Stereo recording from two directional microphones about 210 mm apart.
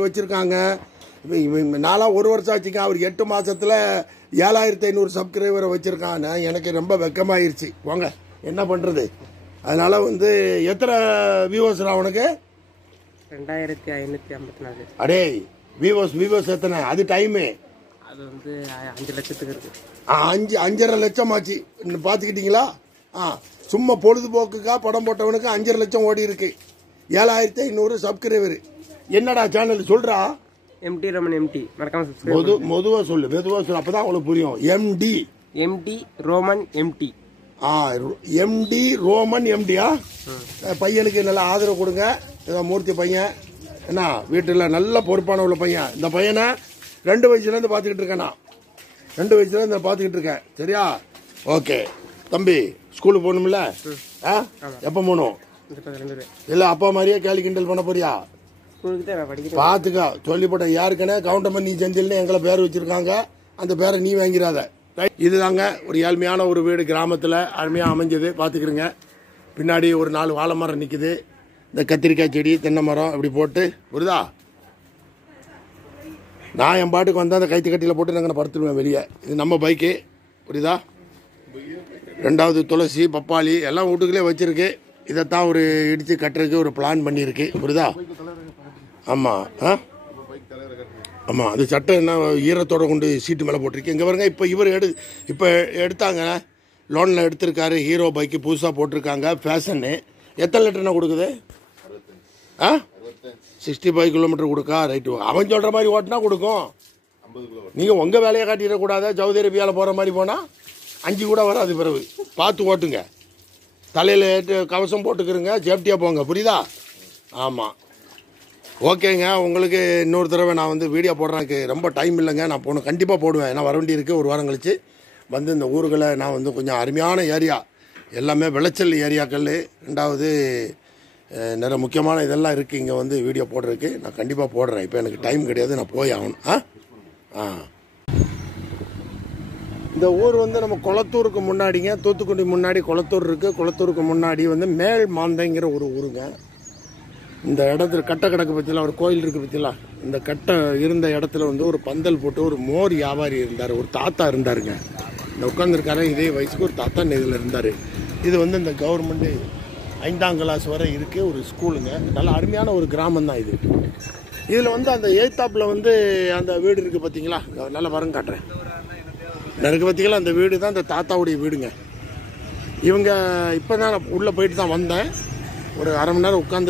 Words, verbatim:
வச்சிருக்காங்க. நான்லாம் ஒரு வருஷம் வச்சுக்கேன். அவர் எட்டு மாசத்துல ஏழாயிரத்தி ஐநூறு சப்ஸ்கிரைபரை வச்சிருக்காங்க. எனக்கு ரொம்ப வெக்கமாயிருச்சு. போங்க, என்ன பண்றது. அதனால வந்து எத்தனை வியூவர்ஸ் அவனுக்கு? ரெண்டாயிரத்தி ஐநூத்தி ஐம்பத்தி நாலு. அடே வியூவர்ஸ் வியூவர்ஸ் எத்தனை? அது டைமு அது வந்து அஞ்சு லட்சத்துக்கு இருக்கு. அஞ்சு அஞ்சரை லட்சம் ஆச்சு. பாத்துக்கிட்டீங்களா? ஆ சும்மா பொழுதுபோக்குக்கா படம் போட்டவனுக்கு அஞ்சரை லட்சம் ஓடி இருக்கு. ஏழாயிரத்தி ஐநூறு சப்ஸ்கிரைபர். என்னடா சேனல் சொல்றா? Empty Roman empty. மறக்காம சப்ஸ்கிரைப். மெதுவா சொல்லு, மெதுவா சொல்லு, அப்பதான் உங்களுக்கு புரியும். Empty empty Roman empty. ஆ எம்டி ரோமன் எம்டியா? பையனுக்கு நல்ல ஆதரவு கொடுங்க. ஏதோ மூர்த்தி பையன் என்ன வீட்டில் நல்ல பொறுப்பான உள்ள பையன். இந்த பையனை ரெண்டு வயசுல இருந்து பாத்துக்கிட்டு இருக்கேன். நான் ரெண்டு வயசுல இருந்து பாத்துக்கிட்டு இருக்கேன். சரியா? ஓகே தம்பி, ஸ்கூலுக்கு போகணும்ல? எப்ப போகணும்? இல்ல அப்பா மாதிரியே கேலி கிண்டல் பண்ண போறியா? பாத்துக்கா சொல்லி போட்டேன். யாருக்குன்னு கவுண்டமன் நீ செஞ்சில்னு எங்களை பேர் வச்சிருக்காங்க. அந்த பேரை நீ வாங்கிறாத. இதுதாங்க ஒரு ஏழ்மையான ஒரு வீடு, கிராமத்துல அருமையா அமைஞ்சது. பாத்துக்கிறீங்க. பின்னாடி ஒரு நாலு வாழை மரம் நிக்குது. இந்த கத்திரிக்காய் செடி, தென்னை மரம் இப்படி போட்டு புரியுதா? நான் என் பாட்டுக்கு வந்தா அந்த கைத்து கட்டியில போட்டு நாங்கள் படுத்துடுவேன் வெளியே. இது நம்ம பைக்கு, புரியுதா? ரெண்டாவது துளசி, பப்பாளி எல்லாம் வீட்டுக்குள்ளே வச்சிருக்கு. இதைத்தான் ஒரு இடிச்சு கட்டுறதுக்கு ஒரு பிளான் பண்ணியிருக்கு. புரியுதா? ஆமா ஆமா. அது சட்டை என்ன ஈரத்தோட கொண்டு சீட்டு மேலே போட்டிருக்கு. இங்கே பாருங்க, இப்போ இவர் எடு இப்போ எடுத்தாங்க, லோனில் எடுத்திருக்காரு. ஹீரோ பைக்கு புதுசாக போட்டிருக்காங்க, ஃபேஷன்னு. எத்தனை லிட்டர்னா கொடுக்குது? ஆ சிக்ஸ்டி ஃபைவ் கிலோமீட்டர் கொடுக்கா? ரைட்டு. அவன் சொல்கிற மாதிரி ஓட்டினா கொடுக்கும். நீங்கள் உங்கள் வேலையை காட்டிடக்கூடாது. சவுதி அரேபியாவில் போகிற மாதிரி போனால் அஞ்சு கூட வராது. பிறகு பார்த்து ஓட்டுங்க. தலையில் ஏற்று கவசம் போட்டுக்கிறங்க, சேஃப்டியாக போங்க. புரியுதா? ஆமாம். ஓகேங்க. உங்களுக்கு இன்னொரு தடவை நான் வந்து வீடியோ போடுறேன். ரொம்ப டைம் இல்லைங்க. நான் போகணும், கண்டிப்பாக போடுவேன். ஏன்னா வர வேண்டி இருக்குது. ஒரு வாரம் கழிச்சு வந்து இந்த ஊர்களை நான் வந்து கொஞ்சம் அருமையான ஏரியா, எல்லாமே விளைச்சல் ஏரியாக்கள். ரெண்டாவது நிறைய முக்கியமான இதெல்லாம் இருக்குது இங்கே வந்து வீடியோ போடுறதுக்கு. நான் கண்டிப்பாக போடுறேன். இப்போ எனக்கு டைம் கிடையாது, நான் போய் ஆகணும். ஆ ஆ இந்த ஊர் வந்து நம்ம குளத்தூருக்கு முன்னாடிங்க, தூத்துக்குடி முன்னாடி குளத்தூர் இருக்குது. குளத்தூருக்கு முன்னாடி வந்து மேல் மாந்தைங்கிற ஒரு ஊருங்க. இந்த இடத்துல கட்டை கிடக்கு பற்றிலாம் ஒரு கோயில் இருக்குது பற்றிலாம். இந்த கட்டை இருந்த இடத்துல வந்து ஒரு பந்தல் போட்டு ஒரு மோர் வியாபாரி இருந்தார். ஒரு தாத்தா இருந்தாருங்க. இந்த உட்காந்துருக்காரு. இதே வயசுக்கு ஒரு தாத்தா இதில் இருந்தார். இது வந்து இந்த கவர்மெண்ட்டு ஐந்தாம் கிளாஸ் வரை இருக்குது ஒரு ஸ்கூலுங்க. நல்ல அருமையான ஒரு கிராமம் தான் இது. இதில் வந்து அந்த ஏத்தாப்பில் வந்து அந்த வீடு இருக்குது பார்த்தீங்களா? நல்லா வரம் காட்டுறேன். எனக்கு பார்த்தீங்களா அந்த வீடு தான் இந்த தாத்தாவுடைய வீடுங்க. இவங்க இப்போ தான் உள்ளே போயிட்டு தான் வந்தேன். ஒரு அரை மணி நேரம் உட்காந்து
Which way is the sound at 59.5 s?
15° right (ahead or behind).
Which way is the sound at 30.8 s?
15° left (ahead or behind).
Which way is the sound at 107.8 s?
5° left (ahead or behind).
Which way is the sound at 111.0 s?
5° left (ahead or behind).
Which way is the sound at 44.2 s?
10° right (ahead or behind).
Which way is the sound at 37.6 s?
15° right (ahead or behind).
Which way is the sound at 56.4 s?
15° right (ahead or behind).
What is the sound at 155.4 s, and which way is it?
Speech, 5° left (ahead or behind).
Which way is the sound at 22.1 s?
15° right (ahead or behind).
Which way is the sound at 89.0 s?
Centre (ahead or behind).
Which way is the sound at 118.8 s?
5° left (ahead or behind).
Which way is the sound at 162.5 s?
25° left (ahead or behind).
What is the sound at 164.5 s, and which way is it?
Speech, 15° left (ahead or behind).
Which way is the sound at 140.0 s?
20° left (ahead or behind).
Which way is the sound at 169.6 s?
Centre (ahead or behind).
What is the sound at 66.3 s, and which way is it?
A man's voice, 5° left (ahead or behind).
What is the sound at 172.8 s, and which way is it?
Speech, 10° left (ahead or behind).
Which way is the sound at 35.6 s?
20° left (ahead or behind).